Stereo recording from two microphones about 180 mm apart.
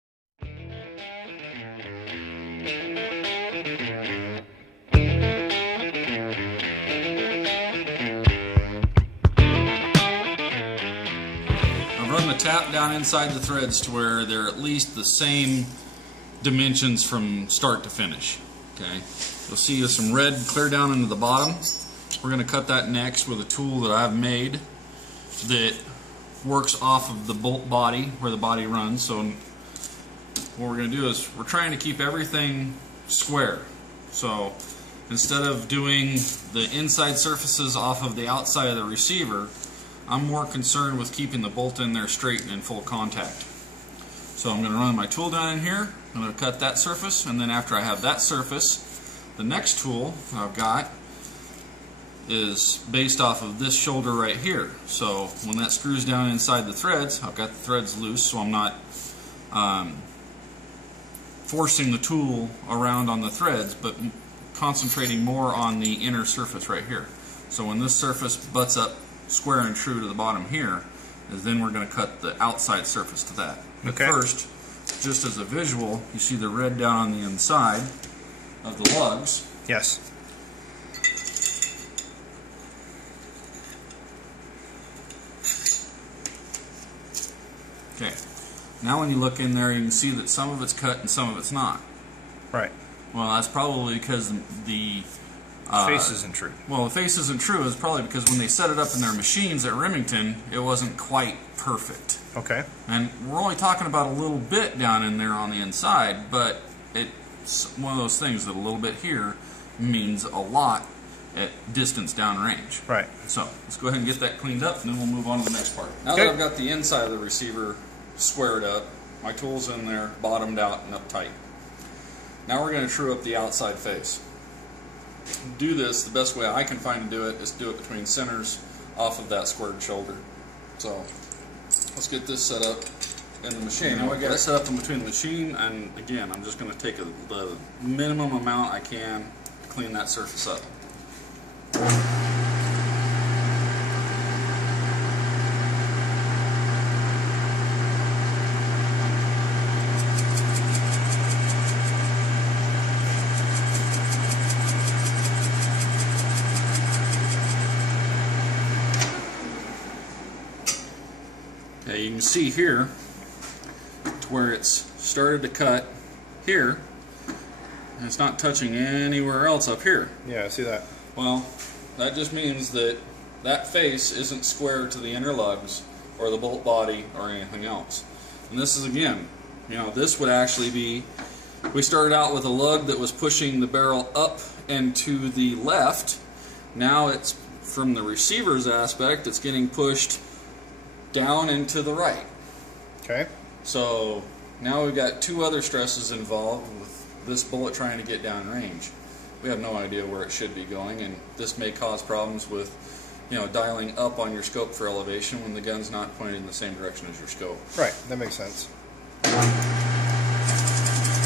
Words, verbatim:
Run the tap down inside the threads to where they're at least the same dimensions from start to finish. Okay, you'll see some red clear down into the bottom. We're going to cut that next with a tool that I've made that works off of the bolt body where the body runs. So what we're going to do is we're trying to keep everything square. So instead of doing the inside surfaces off of the outside of the receiver, I'm more concerned with keeping the bolt in there straight and in full contact. So I'm going to run my tool down in here, I'm going to cut that surface, and then after I have that surface, the next tool I've got is based off of this shoulder right here. So when that screws down inside the threads, I've got the threads loose, so I'm not um, forcing the tool around on the threads, but concentrating more on the inner surface right here. So when this surface butts up square and true to the bottom here, is then we're going to cut the outside surface to that. Okay. First, just as a visual, you see the red down on the inside of the lugs. Yes. Okay. Now when you look in there, you can see that some of it's cut and some of it's not. Right. Well, that's probably because the Uh, face isn't true. Well, the face isn't true is probably because when they set it up in their machines at Remington, it wasn't quite perfect. Okay. And we're only talking about a little bit down in there on the inside, but it's one of those things that a little bit here means a lot at distance downrange. Right. So let's go ahead and get that cleaned up, and then we'll move on to the next part. Now okay. that I've got the inside of the receiver squared up, my tool's in there, bottomed out and up tight. Now we're going to true up the outside face. Do this, the best way I can find to do it is do it between centers off of that squared shoulder. So let's get this set up in the machine. Now I got it set up in between the machine, and again, I'm just going to take a, the minimum amount I can to clean that surface up. You can see here to where it's started to cut here, and it's not touching anywhere else up here. Yeah, I see that. Well, that just means that that face isn't square to the inner lugs or the bolt body or anything else. And this is, again, you know, this would actually be, we started out with a lug that was pushing the barrel up and to the left. Now it's, from the receiver's aspect, it's getting pushed down and to the right. Okay. So now we've got two other stresses involved with this bullet trying to get down range. We have no idea where it should be going, and this may cause problems with, you know, dialing up on your scope for elevation when the gun's not pointed in the same direction as your scope. Right, that makes sense.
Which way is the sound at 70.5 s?
10° right (ahead or behind).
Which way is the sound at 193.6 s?
20° right (ahead or behind).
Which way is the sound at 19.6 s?
10° right (ahead or behind).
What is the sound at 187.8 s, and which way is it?
Speech, 40° right (ahead or behind).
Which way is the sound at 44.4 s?
15° right (ahead or behind).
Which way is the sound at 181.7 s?
35° right (ahead or behind).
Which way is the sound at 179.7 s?
45° right (ahead or behind).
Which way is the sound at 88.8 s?
15° right (ahead or behind).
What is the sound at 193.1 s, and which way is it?
Speech, centre (ahead or behind).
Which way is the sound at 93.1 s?
15° right (ahead or behind).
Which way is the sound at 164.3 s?
45° right (ahead or behind).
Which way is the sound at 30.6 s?
Centre (ahead or behind).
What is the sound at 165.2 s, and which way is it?
Speech, 50° right (ahead or behind).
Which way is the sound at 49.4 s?
5° right (ahead or behind).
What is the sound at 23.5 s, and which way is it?
Speech, 10° right (ahead or behind).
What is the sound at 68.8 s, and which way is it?
A man's voice, 10° right (ahead or behind).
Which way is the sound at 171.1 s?
30° right (ahead or behind).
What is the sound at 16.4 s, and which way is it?
A man's voice, 5° right (ahead or behind).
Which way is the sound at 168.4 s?
50° right (ahead or behind).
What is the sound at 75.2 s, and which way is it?
Speech, centre (ahead or behind).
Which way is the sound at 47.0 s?
5° right (ahead or behind).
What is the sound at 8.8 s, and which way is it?
Music, centre (ahead or behind).